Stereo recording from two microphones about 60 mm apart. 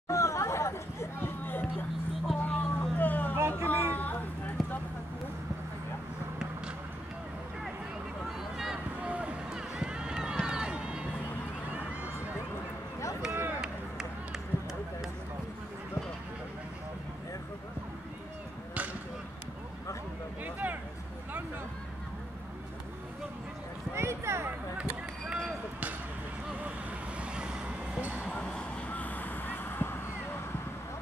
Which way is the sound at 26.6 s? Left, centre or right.
Right.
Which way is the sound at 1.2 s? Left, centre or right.
Left.